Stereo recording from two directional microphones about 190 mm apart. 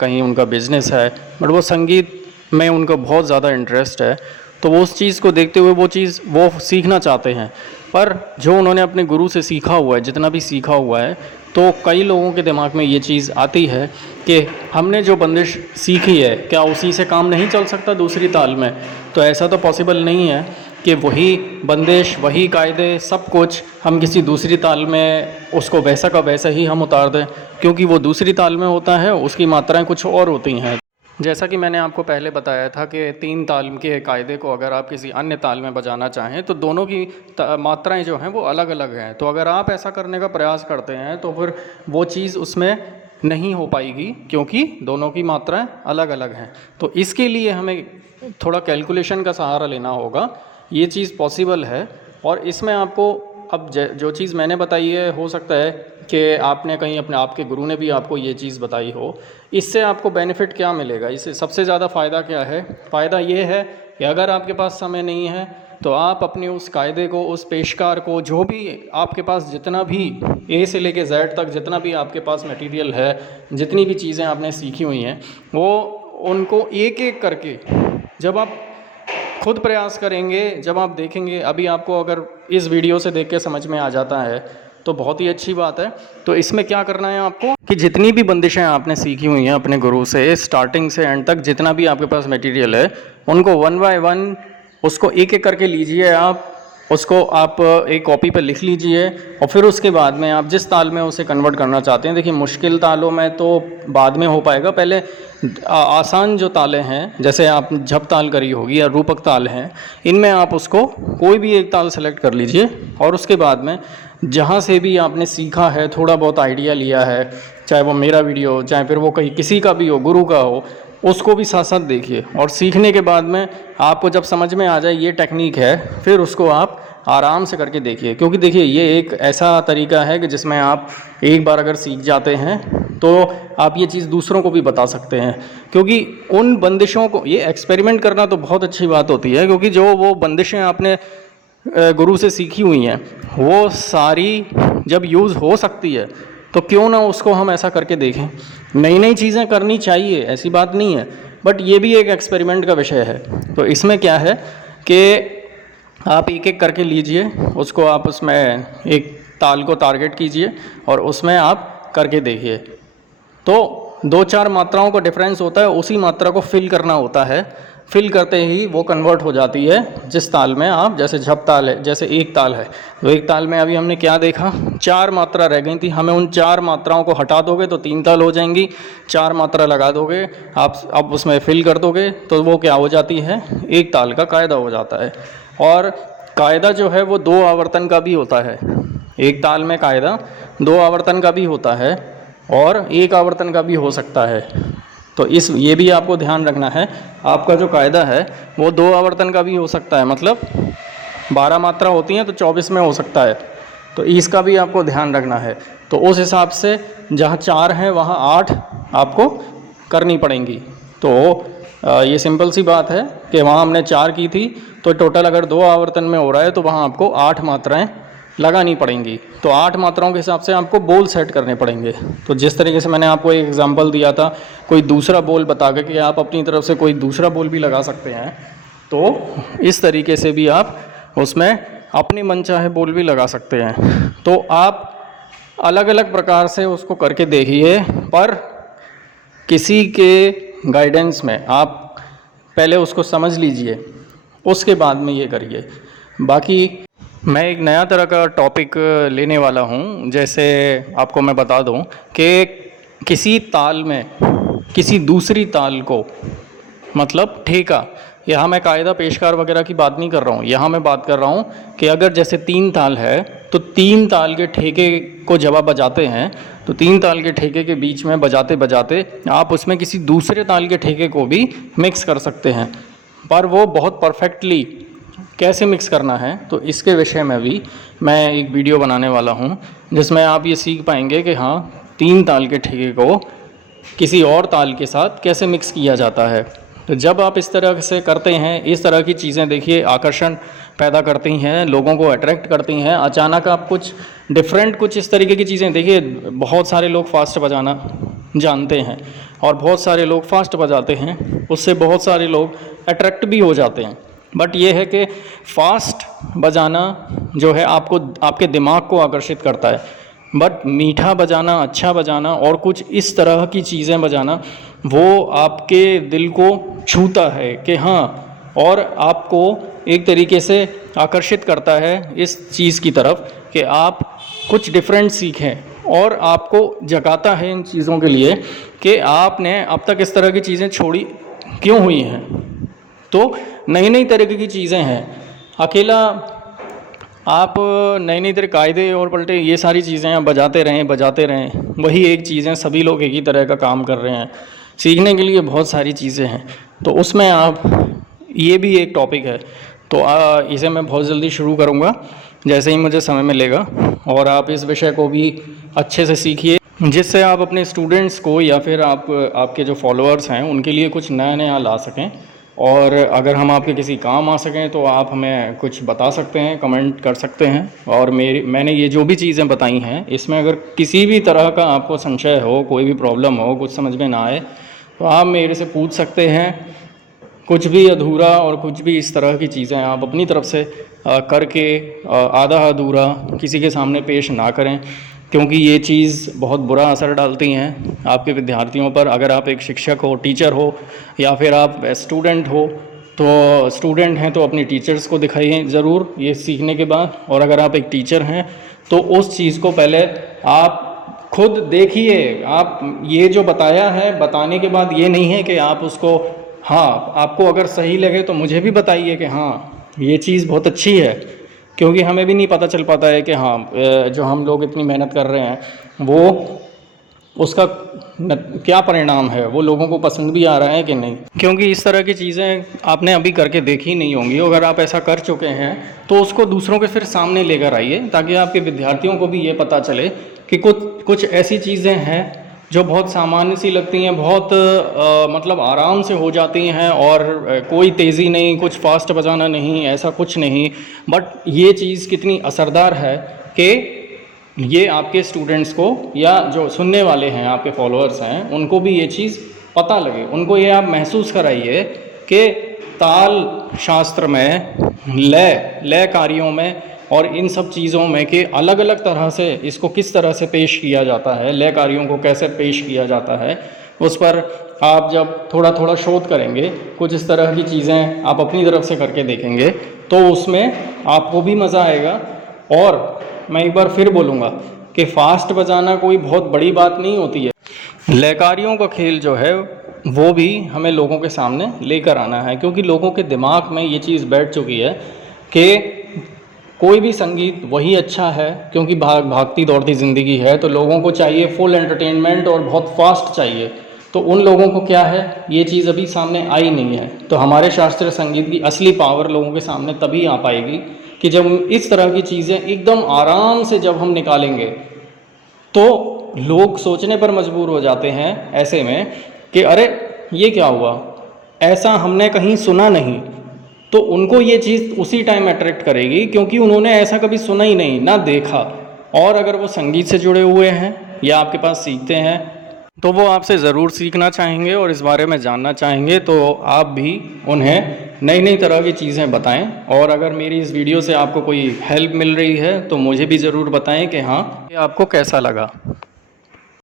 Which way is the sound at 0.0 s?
35° right (ahead or behind).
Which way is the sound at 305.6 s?
40° right (ahead or behind).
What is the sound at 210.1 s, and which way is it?
A man's voice, 35° right (ahead or behind).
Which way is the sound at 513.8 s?
35° right (ahead or behind).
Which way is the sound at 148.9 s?
50° right (ahead or behind).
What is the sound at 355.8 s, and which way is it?
A man's voice, 35° right (ahead or behind).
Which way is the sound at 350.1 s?
40° right (ahead or behind).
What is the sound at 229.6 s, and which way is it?
A man's voice, 40° right (ahead or behind).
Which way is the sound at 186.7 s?
30° right (ahead or behind).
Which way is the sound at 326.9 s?
40° right (ahead or behind).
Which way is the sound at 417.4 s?
30° right (ahead or behind).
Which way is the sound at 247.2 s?
45° right (ahead or behind).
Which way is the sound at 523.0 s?
55° right (ahead or behind).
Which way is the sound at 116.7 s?
20° right (ahead or behind).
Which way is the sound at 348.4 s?
45° right (ahead or behind).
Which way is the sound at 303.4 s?
35° right (ahead or behind).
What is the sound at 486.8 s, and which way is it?
A man's voice, 35° right (ahead or behind).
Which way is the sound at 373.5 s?
40° right (ahead or behind).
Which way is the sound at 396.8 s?
35° right (ahead or behind).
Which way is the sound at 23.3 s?
35° right (ahead or behind).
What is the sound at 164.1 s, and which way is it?
A man's voice, 35° right (ahead or behind).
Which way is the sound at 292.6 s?
25° right (ahead or behind).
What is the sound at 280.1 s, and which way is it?
A man's voice, 30° right (ahead or behind).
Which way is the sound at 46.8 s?
45° right (ahead or behind).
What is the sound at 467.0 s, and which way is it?
A man's voice, 30° right (ahead or behind).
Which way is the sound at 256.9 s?
40° right (ahead or behind).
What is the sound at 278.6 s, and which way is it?
A man's voice, 35° right (ahead or behind).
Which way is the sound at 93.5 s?
40° right (ahead or behind).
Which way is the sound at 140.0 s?
45° right (ahead or behind).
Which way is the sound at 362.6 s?
45° right (ahead or behind).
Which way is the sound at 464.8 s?
35° right (ahead or behind).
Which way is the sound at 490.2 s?
35° right (ahead or behind).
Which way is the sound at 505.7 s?
30° right (ahead or behind).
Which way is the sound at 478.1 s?
50° right (ahead or behind).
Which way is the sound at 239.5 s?
35° right (ahead or behind).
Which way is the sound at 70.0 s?
35° right (ahead or behind).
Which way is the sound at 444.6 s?
40° right (ahead or behind).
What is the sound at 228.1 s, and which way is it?
A man's voice, 20° right (ahead or behind).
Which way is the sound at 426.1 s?
45° right (ahead or behind).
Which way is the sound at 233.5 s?
40° right (ahead or behind).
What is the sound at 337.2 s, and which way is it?
Speech, 35° right (ahead or behind).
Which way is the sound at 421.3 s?
50° right (ahead or behind).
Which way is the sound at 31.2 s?
45° right (ahead or behind).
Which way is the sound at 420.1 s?
30° right (ahead or behind).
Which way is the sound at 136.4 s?
25° right (ahead or behind).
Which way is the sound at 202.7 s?
20° right (ahead or behind).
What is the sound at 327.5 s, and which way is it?
A man's voice, 15° right (ahead or behind).